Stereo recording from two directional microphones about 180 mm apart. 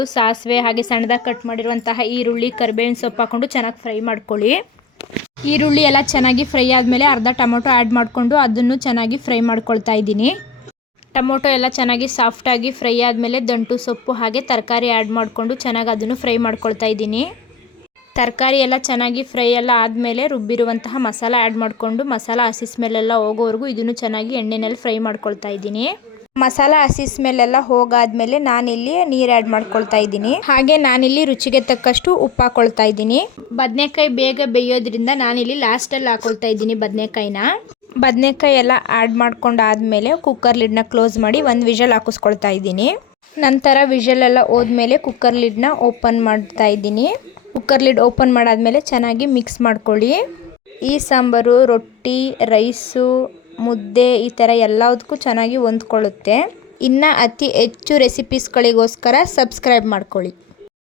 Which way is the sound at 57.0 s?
50° left (ahead or behind).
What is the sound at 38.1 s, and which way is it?
A woman's voice, 65° left (ahead or behind).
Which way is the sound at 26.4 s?
50° left (ahead or behind).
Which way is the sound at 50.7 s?
40° left (ahead or behind).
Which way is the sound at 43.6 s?
45° left (ahead or behind).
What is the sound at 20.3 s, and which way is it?
A woman's voice, 25° left (ahead or behind).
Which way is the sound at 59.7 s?
50° left (ahead or behind).